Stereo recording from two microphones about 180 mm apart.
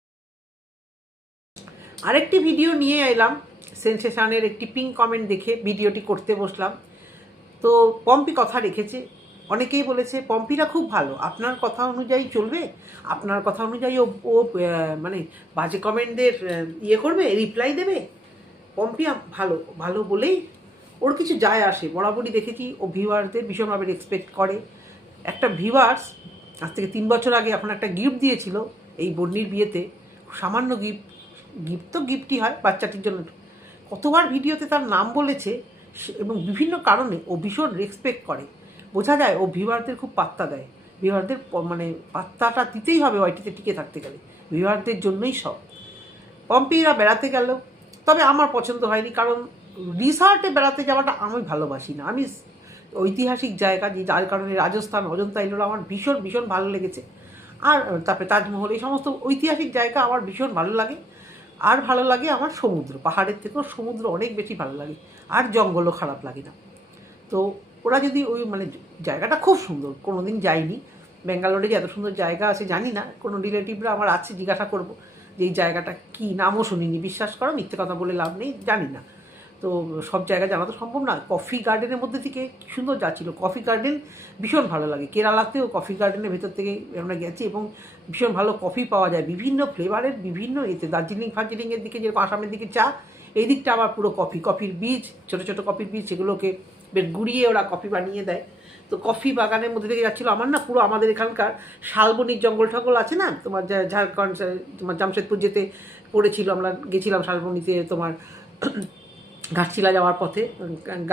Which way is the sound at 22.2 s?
10° right (ahead or behind).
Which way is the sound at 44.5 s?
15° right (ahead or behind).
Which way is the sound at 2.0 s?
15° right (ahead or behind).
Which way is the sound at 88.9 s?
15° right (ahead or behind).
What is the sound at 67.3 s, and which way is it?
Speech, 15° right (ahead or behind).